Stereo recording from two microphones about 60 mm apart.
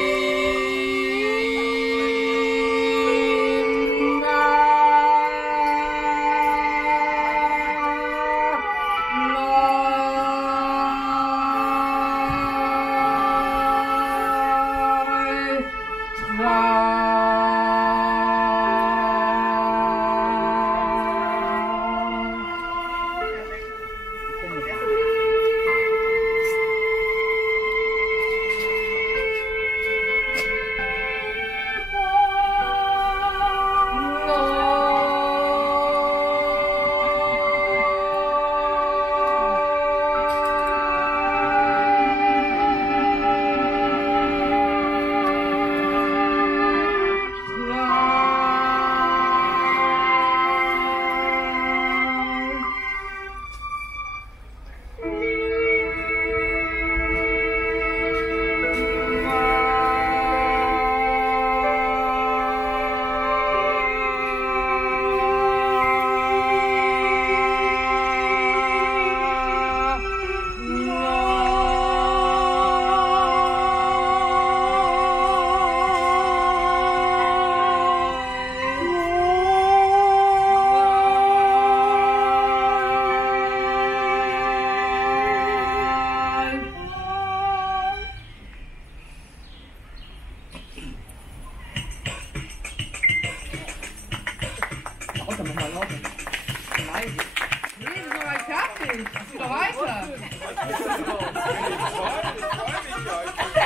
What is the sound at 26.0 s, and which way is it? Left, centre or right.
Music, left.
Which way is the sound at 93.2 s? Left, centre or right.
Centre.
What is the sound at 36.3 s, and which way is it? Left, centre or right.
Music, left.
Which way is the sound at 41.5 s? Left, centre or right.
Left.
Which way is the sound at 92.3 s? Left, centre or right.
Centre.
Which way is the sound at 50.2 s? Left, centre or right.
Left.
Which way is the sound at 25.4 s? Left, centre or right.
Left.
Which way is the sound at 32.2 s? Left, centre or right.
Left.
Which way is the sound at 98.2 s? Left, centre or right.
Centre.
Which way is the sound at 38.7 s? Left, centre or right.
Left.